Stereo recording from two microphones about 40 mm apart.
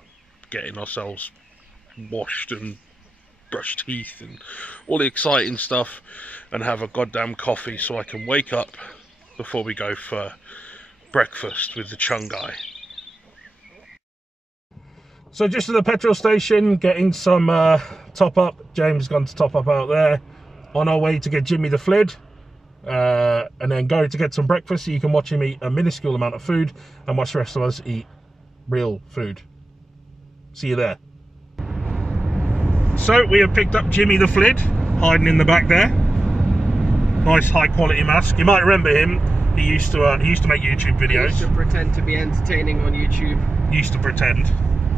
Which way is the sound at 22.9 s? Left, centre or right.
Centre.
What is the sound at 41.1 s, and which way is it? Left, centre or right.
Speech, centre.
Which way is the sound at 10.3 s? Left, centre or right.
Left.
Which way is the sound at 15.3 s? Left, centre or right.
Centre.